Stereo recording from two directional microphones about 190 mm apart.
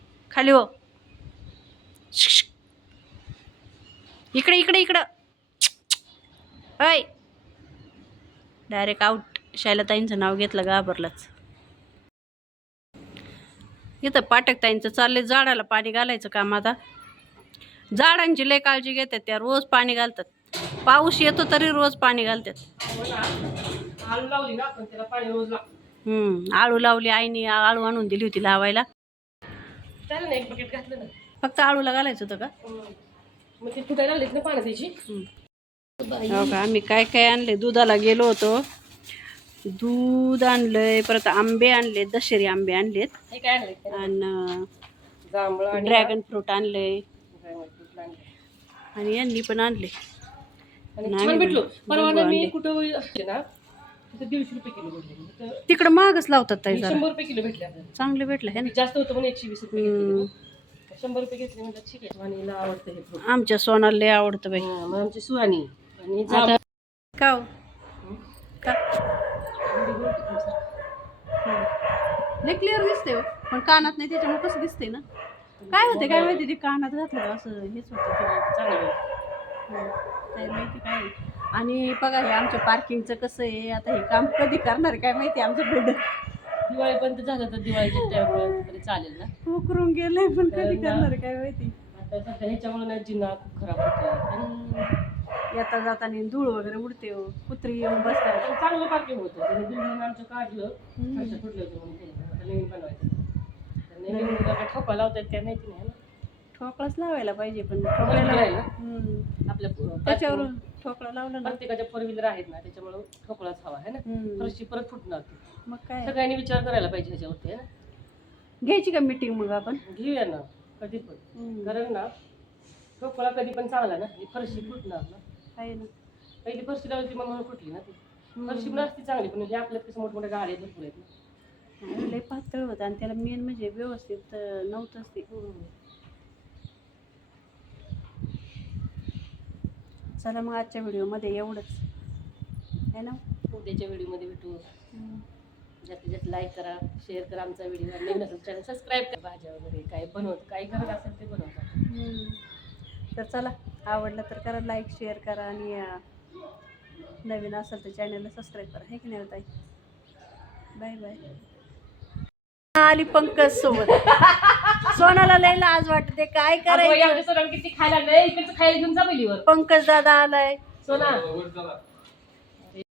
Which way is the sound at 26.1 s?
5° left (ahead or behind).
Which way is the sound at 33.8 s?
25° right (ahead or behind).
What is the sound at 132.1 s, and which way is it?
Speech, 10° left (ahead or behind).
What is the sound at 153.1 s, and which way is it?
A woman's voice, 15° left (ahead or behind).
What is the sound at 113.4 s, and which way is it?
A woman's voice, centre (ahead or behind).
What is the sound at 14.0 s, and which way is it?
Speech, 5° left (ahead or behind).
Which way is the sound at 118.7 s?
10° left (ahead or behind).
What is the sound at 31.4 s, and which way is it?
A woman's voice, 15° left (ahead or behind).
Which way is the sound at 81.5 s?
15° left (ahead or behind).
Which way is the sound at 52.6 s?
20° right (ahead or behind).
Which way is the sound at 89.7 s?
10° left (ahead or behind).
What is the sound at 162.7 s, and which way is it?
A woman's voice, 10° right (ahead or behind).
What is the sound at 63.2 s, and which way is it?
Speech, 5° left (ahead or behind).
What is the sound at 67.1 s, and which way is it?
A woman's voice, 10° left (ahead or behind).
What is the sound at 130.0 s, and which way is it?
Speech, 5° right (ahead or behind).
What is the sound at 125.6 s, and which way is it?
A woman's voice, 10° left (ahead or behind).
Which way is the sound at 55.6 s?
10° left (ahead or behind).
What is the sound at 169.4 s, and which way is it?
A woman's voice, 10° right (ahead or behind).